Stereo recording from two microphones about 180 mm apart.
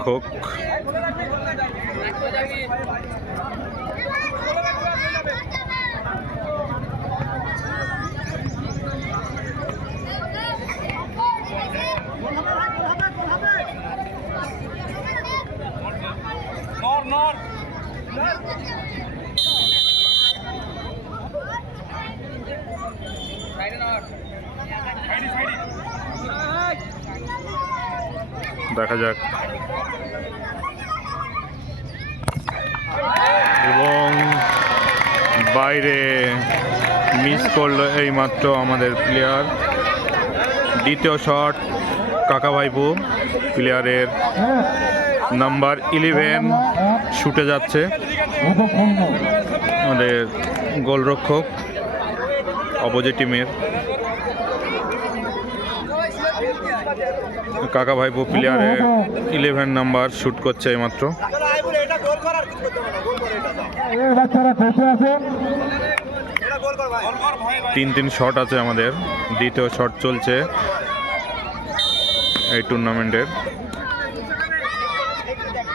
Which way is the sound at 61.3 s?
45° left (ahead or behind).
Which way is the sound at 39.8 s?
65° left (ahead or behind).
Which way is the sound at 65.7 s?
70° left (ahead or behind).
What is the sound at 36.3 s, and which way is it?
Run, 65° left (ahead or behind).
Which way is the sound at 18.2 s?
70° left (ahead or behind).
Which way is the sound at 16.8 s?
50° left (ahead or behind).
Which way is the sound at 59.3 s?
Centre (ahead or behind).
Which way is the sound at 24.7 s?
50° left (ahead or behind).